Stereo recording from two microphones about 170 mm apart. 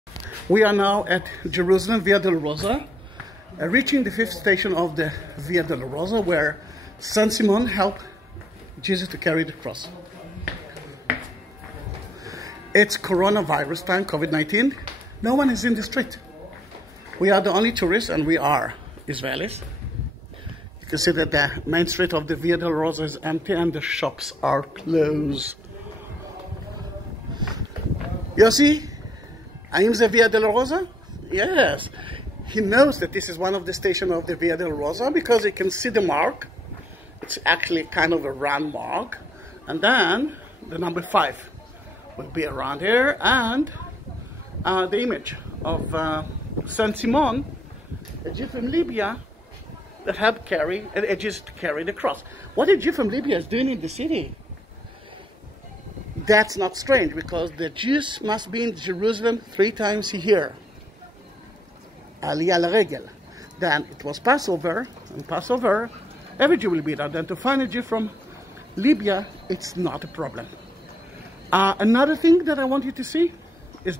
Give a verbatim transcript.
We are now at Jerusalem, Via Dolorosa, uh, reaching the fifth station of the Via Dolorosa, where Saint Simon helped Jesus to carry the cross. It's coronavirus time, COVID nineteen. No one is in the street. We are the only tourists, and we are Israelis. You can see that the main street of the Via Dolorosa is empty and the shops are closed. Yossi, האם זה Via Dolorosa? Yes. He knows that this is one of the stations of the Via Dolorosa because he can see the mark. It's actually kind of a round mark. And then the number five will be around here, and uh, the image of uh, Saint Simon, a Jew from Libya that helped carry, uh, Jesus to carry the cross. What a Jew from Libya is doing in the city? That's not strange, because the Jews must be in Jerusalem three times a year. Aliyah L'Regel. Then it was Passover, and Passover, every Jew will be there. Then to find a Jew from Libya, it's not a problem. Uh, another thing that I want you to see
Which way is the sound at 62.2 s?
20° right (ahead or behind).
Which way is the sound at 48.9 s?
10° right (ahead or behind).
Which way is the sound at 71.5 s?
10° right (ahead or behind).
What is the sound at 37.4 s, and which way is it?
Speech, 10° right (ahead or behind).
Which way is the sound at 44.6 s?
10° right (ahead or behind).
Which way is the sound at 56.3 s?
20° right (ahead or behind).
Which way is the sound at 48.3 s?
20° right (ahead or behind).